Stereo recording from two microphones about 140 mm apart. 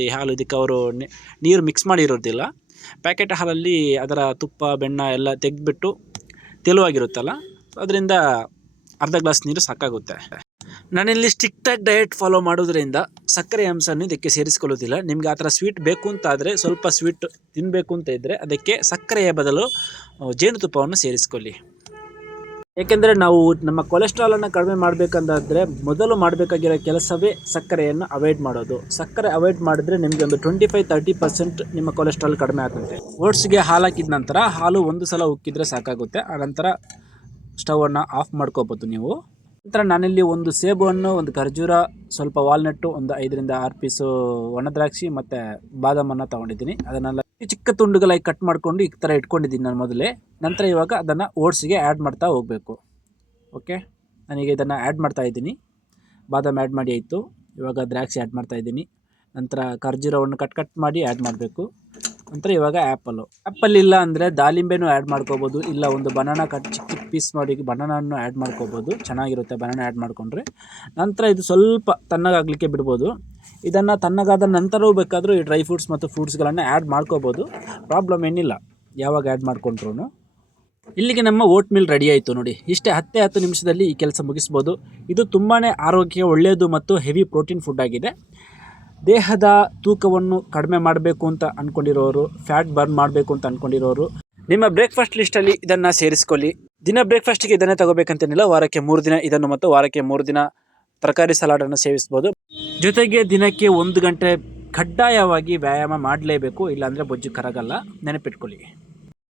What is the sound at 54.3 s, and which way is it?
Speech, 10° right (ahead or behind).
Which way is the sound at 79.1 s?
Centre (ahead or behind).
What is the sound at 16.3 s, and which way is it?
Speech, 5° left (ahead or behind).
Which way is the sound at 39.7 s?
10° left (ahead or behind).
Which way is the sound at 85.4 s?
10° right (ahead or behind).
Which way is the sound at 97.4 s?
5° right (ahead or behind).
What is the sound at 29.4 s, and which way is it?
A man's voice, 10° right (ahead or behind).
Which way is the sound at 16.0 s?
15° left (ahead or behind).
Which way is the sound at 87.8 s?
5° left (ahead or behind).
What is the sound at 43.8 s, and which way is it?
Speech, 10° left (ahead or behind).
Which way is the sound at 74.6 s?
15° left (ahead or behind).